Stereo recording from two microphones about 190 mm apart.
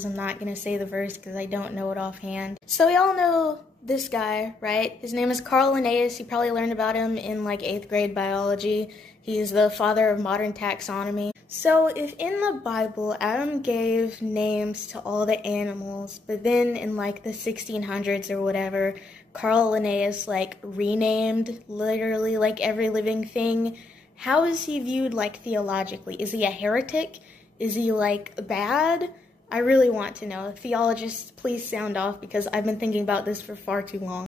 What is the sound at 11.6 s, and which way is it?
A woman's voice, 10° right (ahead or behind).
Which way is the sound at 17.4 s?
5° right (ahead or behind).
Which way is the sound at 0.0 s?
10° right (ahead or behind).